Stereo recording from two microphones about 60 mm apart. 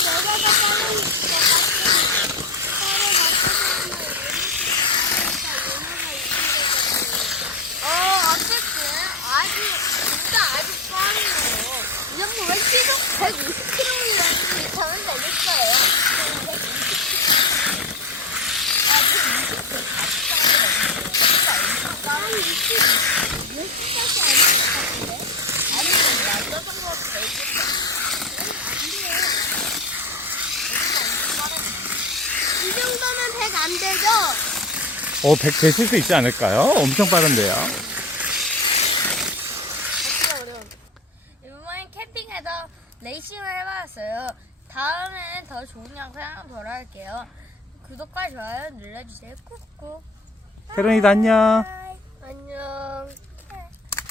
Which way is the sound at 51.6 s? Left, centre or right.
Right.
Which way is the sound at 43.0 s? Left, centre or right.
Right.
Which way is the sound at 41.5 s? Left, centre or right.
Right.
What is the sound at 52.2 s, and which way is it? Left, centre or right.
Child singing, right.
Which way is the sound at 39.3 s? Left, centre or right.
Right.